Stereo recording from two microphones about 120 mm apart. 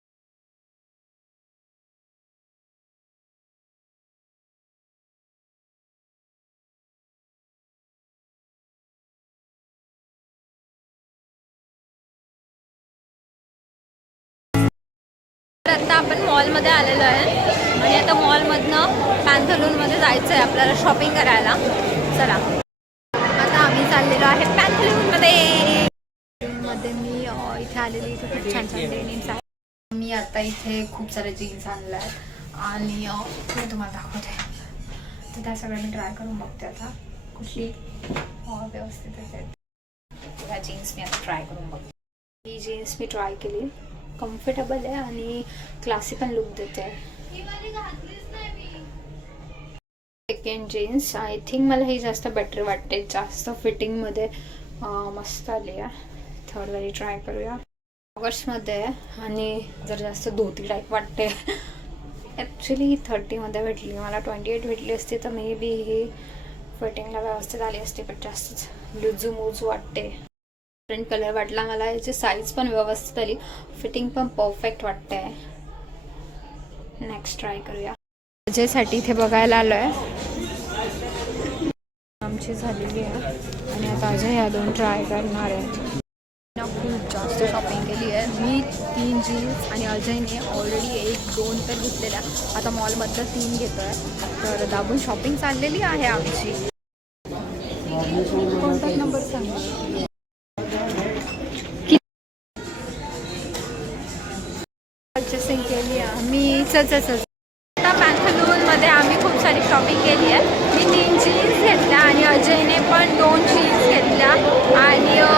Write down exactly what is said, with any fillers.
आता आपण मॉलमध्ये आलेलो आहे आणि आता मॉलमधनं पॅन्थलूनमध्ये जायचं आहे आपल्याला शॉपिंग करायला. चला आता आम्ही चाललेलो आहे पॅन्थलूनमध्ये. मध्ये मी इथे आलेली, इथे खूप छान छान डेनिम्स आहेत. मी आता इथे खूप सारे जीन्स आणले आहेत आणि मी तुम्हाला दाखवते. तर त्या सगळ्या मी ट्राय करून बघते आता कुठली व्यवस्थित आहेत. ह्या जीन्स मी आता ट्राय करून बघते. ही जीन्स मी ट्राय केली, कम्फर्टेबल आहे आणि क्लासी पण लुक देते. सेकंड जीन्स आय थिंक मला ही जास्त बेटर वाटते, जास्त फिटिंगमध्ये मस्त आली आहे. थर्ड वाली ट्राय करूया. ऑगस्टमध्ये आहे आणि जर जास्त धोती टाईप वाटते. ॲक्च्युली ही थर्टीमध्ये भेटली, मला ट्वेंटी एट भेटली असती तर मे बी ही फिटिंगला व्यवस्थित आली असते, पण जास्तच लुजू मूजू वाटते. डिफरंट कलर वाटला मला. याची साईज पण व्यवस्थित आली, फिटिंग पण परफेक्ट वाटते आहे. नेक्स्ट ट्राय करूया. त्याच्यासाठी इथे बघायला आलो आहे. आमची झालेली आहे आणि आता अजय ह्या दोन ट्राय करणार आहे. खूप जास्त शॉपिंग केली आहे मी. तीन जीन्स आणि अजयने ऑलरेडी एक दोन तर घेतलेल्या, आता मॉलमधलं तीन घेतो आहे. तर दाबून शॉपिंग चाललेली आहे आमची. कॉन्टॅक्ट नंबर सांगा. पर्चेसिंग केली आहे आम्ही. चल आता पॅन्थलूनमध्ये आम्ही खूप सारी शॉपिंग केली आहे. मी तीन जीन्स घेतल्या आणि अजयने पण दोन जीन्स घेतल्या आणि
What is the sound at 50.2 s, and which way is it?
A woman's voice, 10° left (ahead or behind).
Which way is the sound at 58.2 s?
5° left (ahead or behind).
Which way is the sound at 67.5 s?
15° left (ahead or behind).